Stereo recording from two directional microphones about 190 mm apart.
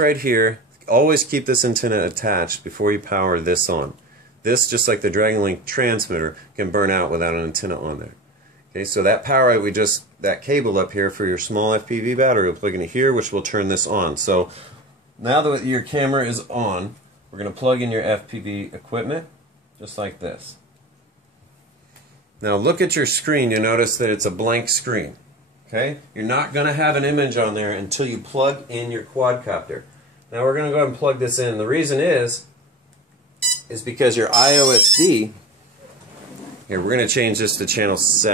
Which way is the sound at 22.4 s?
55° right (ahead or behind).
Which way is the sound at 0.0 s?
50° right (ahead or behind).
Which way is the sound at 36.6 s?
55° right (ahead or behind).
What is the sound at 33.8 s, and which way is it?
Speech, 20° right (ahead or behind).